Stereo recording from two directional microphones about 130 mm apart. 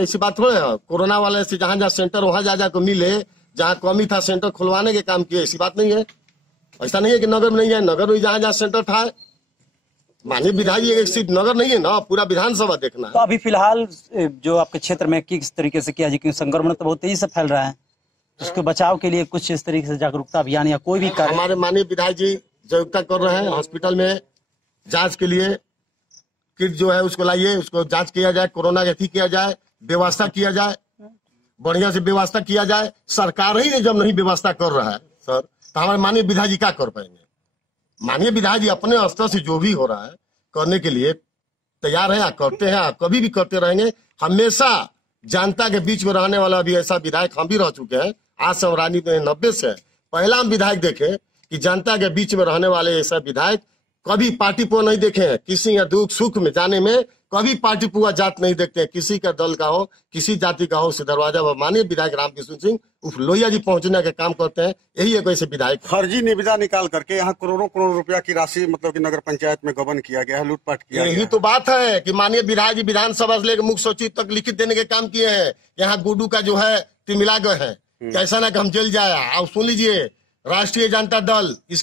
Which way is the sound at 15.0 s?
25° left (ahead or behind).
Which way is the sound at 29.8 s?
10° left (ahead or behind).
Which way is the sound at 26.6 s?
35° left (ahead or behind).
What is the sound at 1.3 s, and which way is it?
A man's voice, 40° left (ahead or behind).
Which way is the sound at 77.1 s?
40° left (ahead or behind).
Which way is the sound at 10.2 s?
35° left (ahead or behind).